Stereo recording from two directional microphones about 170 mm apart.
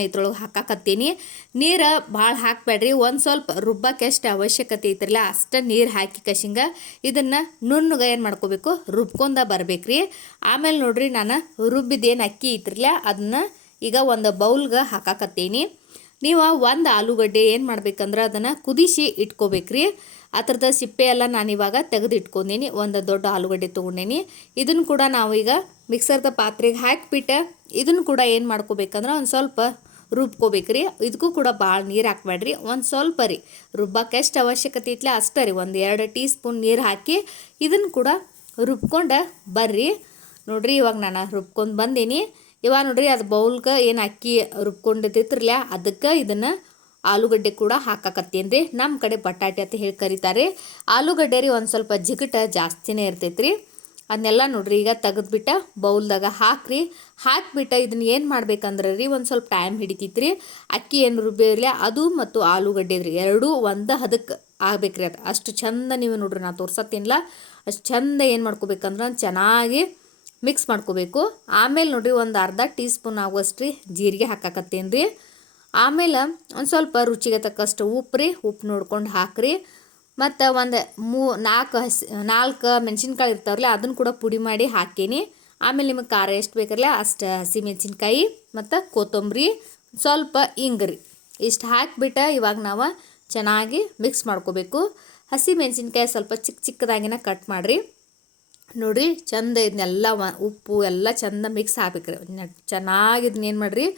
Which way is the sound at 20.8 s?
40° left (ahead or behind).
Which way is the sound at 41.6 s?
35° left (ahead or behind).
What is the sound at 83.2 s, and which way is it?
A woman's voice, 30° left (ahead or behind).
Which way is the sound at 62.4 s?
35° left (ahead or behind).